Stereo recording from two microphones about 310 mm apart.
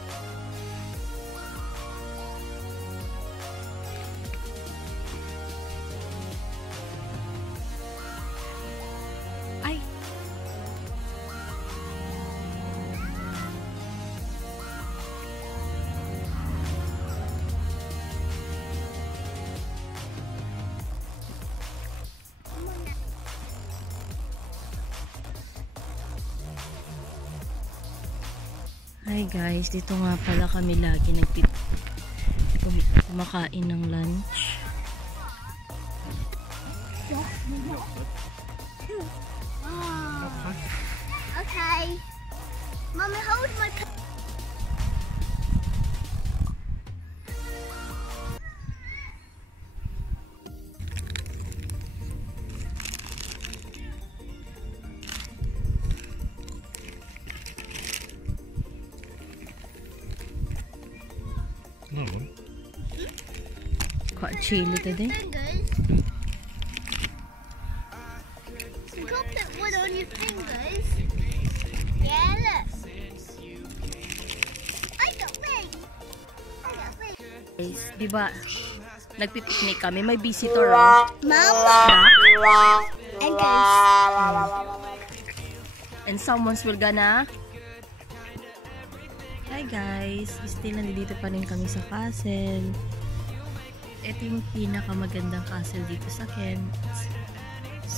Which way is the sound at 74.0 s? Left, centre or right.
Right.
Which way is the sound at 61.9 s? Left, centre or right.
Right.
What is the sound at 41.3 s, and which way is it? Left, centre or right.
Children playing, centre.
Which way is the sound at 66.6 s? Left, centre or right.
Right.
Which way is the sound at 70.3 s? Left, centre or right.
Right.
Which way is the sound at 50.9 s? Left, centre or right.
Right.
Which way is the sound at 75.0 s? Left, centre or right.
Right.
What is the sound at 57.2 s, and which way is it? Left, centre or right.
Crushing, right.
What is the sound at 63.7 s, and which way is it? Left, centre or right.
Music, right.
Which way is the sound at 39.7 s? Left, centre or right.
Centre.